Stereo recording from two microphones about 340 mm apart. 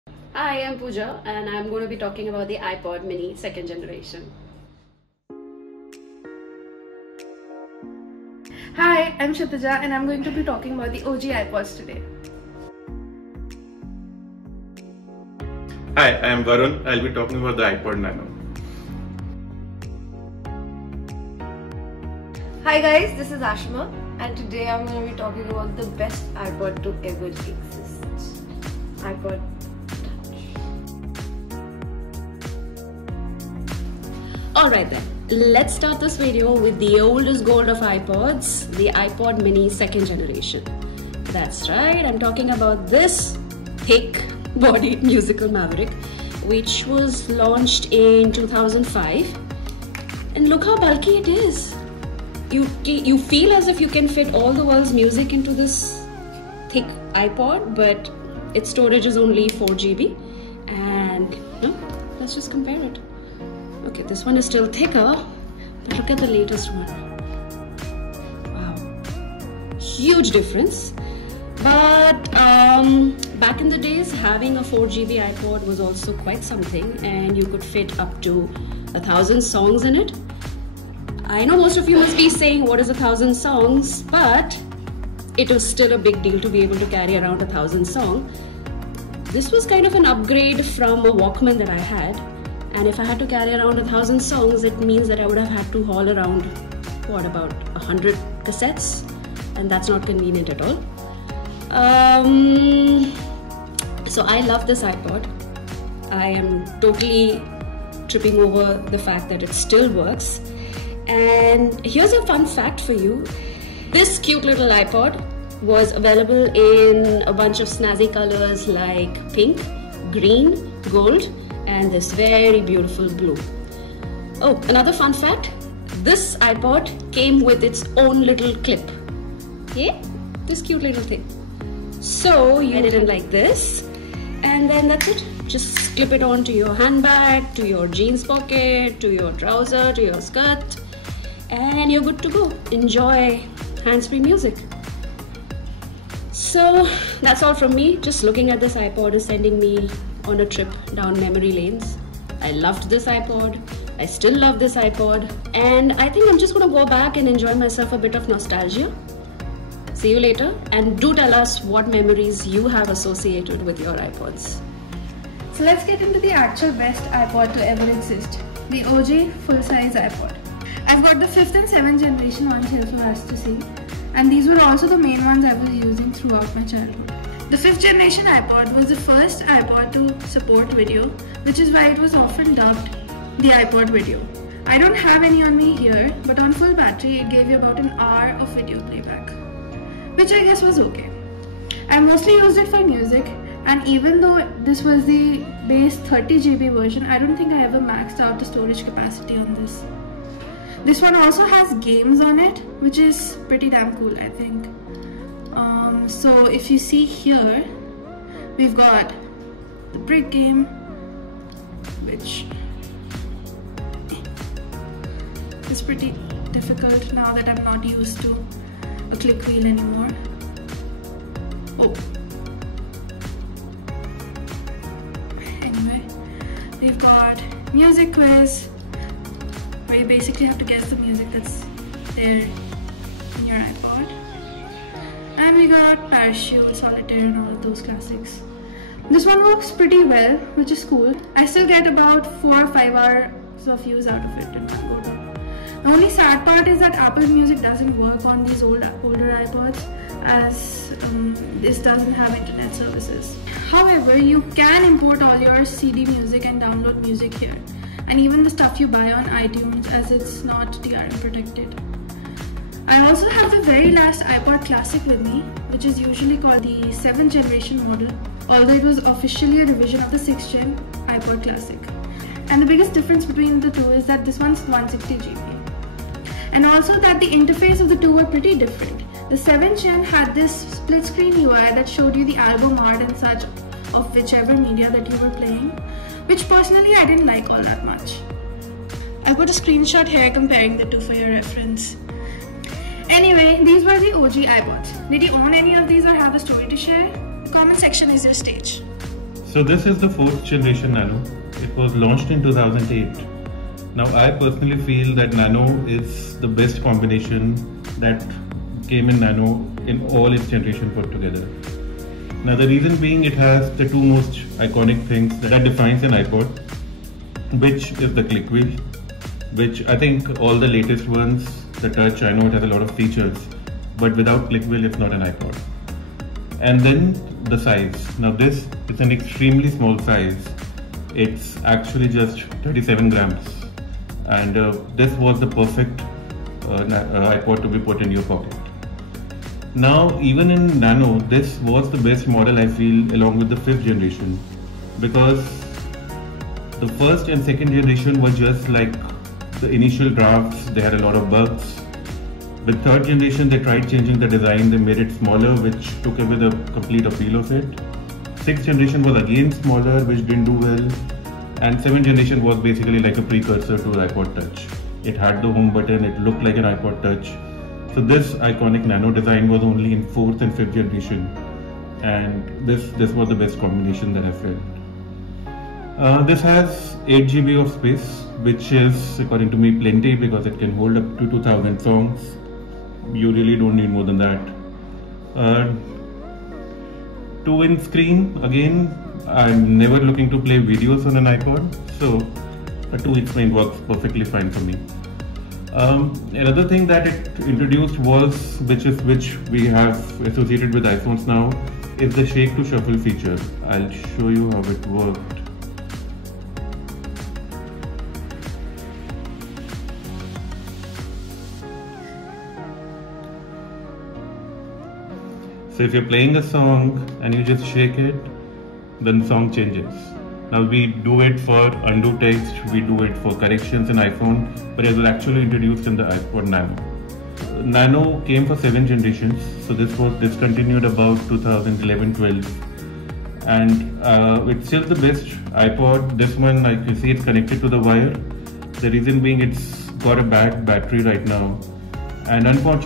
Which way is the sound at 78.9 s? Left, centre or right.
Centre.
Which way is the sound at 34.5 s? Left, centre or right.
Centre.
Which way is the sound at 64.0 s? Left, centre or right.
Centre.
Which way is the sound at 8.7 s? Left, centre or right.
Centre.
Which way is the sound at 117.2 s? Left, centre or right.
Centre.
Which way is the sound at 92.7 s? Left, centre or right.
Centre.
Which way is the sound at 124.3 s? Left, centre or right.
Centre.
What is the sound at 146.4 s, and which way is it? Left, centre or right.
A woman's voice, centre.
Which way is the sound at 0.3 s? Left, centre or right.
Centre.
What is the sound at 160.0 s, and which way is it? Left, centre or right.
A woman's voice, centre.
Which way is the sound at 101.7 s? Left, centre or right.
Centre.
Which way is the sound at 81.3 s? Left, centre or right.
Centre.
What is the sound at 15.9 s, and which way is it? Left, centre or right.
A man's voice, centre.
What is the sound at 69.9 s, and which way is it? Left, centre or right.
Music, centre.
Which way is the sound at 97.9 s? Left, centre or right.
Centre.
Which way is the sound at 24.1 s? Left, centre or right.
Centre.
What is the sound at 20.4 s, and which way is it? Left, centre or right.
Music, centre.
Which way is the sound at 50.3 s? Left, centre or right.
Centre.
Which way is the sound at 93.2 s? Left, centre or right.
Centre.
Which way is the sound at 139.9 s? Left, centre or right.
Centre.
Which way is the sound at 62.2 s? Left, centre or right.
Centre.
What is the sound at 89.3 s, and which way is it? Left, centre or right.
Music, centre.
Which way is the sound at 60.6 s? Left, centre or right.
Centre.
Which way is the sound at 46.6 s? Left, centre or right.
Centre.